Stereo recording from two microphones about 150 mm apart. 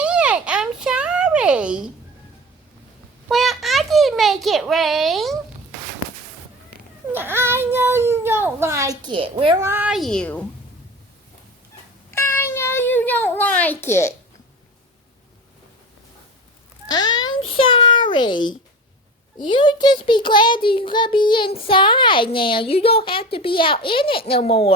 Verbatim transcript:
Aunt, I'm sorry. Well, I didn't make it rain. I know you don't like it. Where are you? I know you don't like it. I'm sorry. You just be glad that you're going to be inside now. You don't have to be out in it no more.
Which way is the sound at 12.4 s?
15° left (ahead or behind).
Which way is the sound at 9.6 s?
15° right (ahead or behind).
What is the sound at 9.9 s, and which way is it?
A woman's voice, centre (ahead or behind).